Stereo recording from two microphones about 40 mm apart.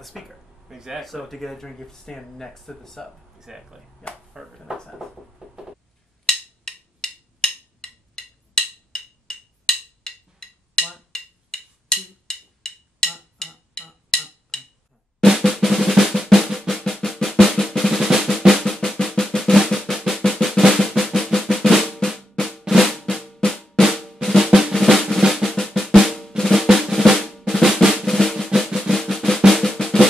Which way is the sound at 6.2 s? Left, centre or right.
Centre.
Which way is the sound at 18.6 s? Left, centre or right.
Centre.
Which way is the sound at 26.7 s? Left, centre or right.
Centre.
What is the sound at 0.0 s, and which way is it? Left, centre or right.
Speech, centre.